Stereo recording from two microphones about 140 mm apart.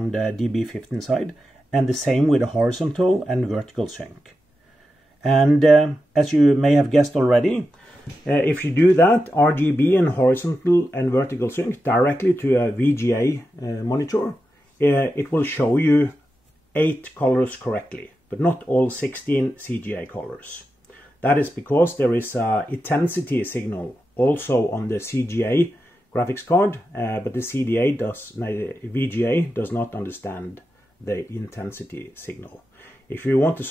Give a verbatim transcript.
on the D B fifteen side, and the same with a horizontal and vertical sync. And uh, as you may have guessed already, uh, if you do that R G B and horizontal and vertical sync directly to a V G A uh, monitor, uh, it will show you eight colors correctly, but not all sixteen C G A colors. That is because there is a intensity signal also on the C G A graphics card, uh, but the C D A does, V G A does not understand the intensity signal. If you want to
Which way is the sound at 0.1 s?
Centre (ahead or behind).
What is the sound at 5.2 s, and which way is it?
Speech, centre (ahead or behind).